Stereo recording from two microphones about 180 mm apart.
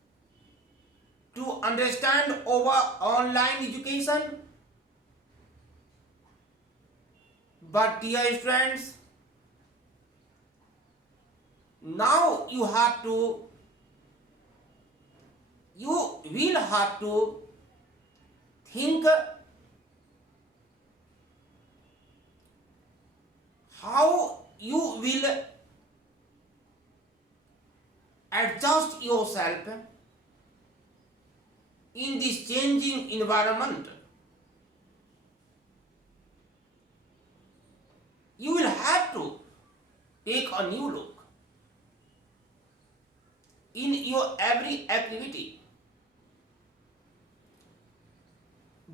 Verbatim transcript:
to understand over online education. But dear students, now you have to, you will have to think how you will adjust yourself in this changing environment. You will have to take a new look in your every activity.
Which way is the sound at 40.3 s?
15° left (ahead or behind).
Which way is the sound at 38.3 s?
15° left (ahead or behind).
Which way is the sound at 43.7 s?
15° left (ahead or behind).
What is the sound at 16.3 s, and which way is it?
A woman's voice, 15° left (ahead or behind).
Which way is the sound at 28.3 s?
15° left (ahead or behind).